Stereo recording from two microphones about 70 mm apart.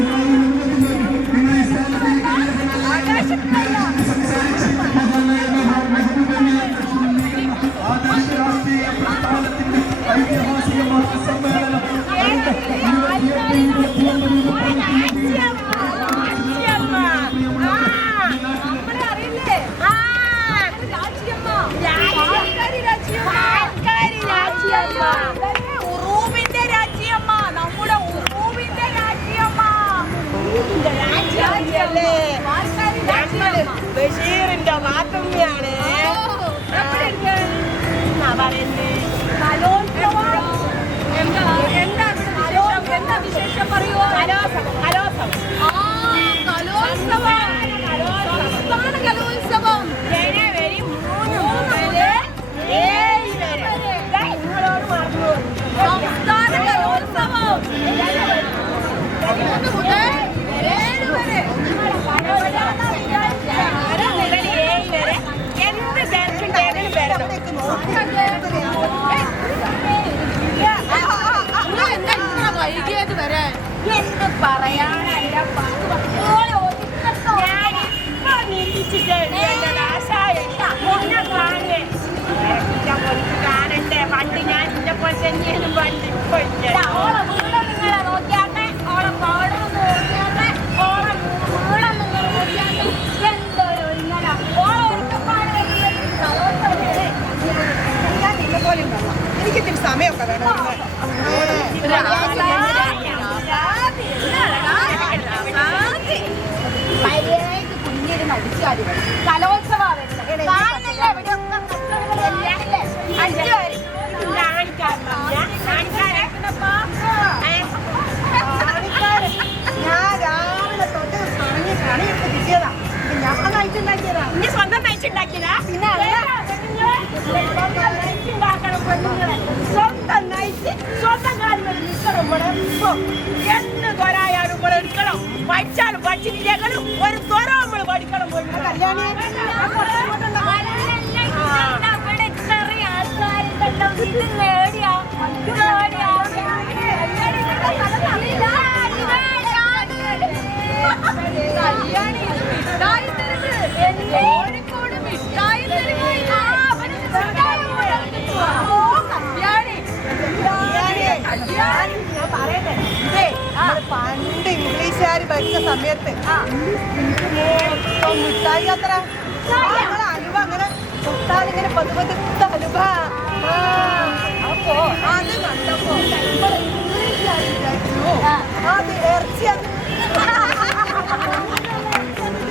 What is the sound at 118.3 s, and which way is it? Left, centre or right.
Hubbub, centre.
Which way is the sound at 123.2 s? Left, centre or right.
Centre.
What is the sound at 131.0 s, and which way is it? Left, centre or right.
Speech, centre.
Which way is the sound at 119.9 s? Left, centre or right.
Centre.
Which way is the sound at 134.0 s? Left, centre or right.
Centre.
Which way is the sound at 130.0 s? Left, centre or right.
Centre.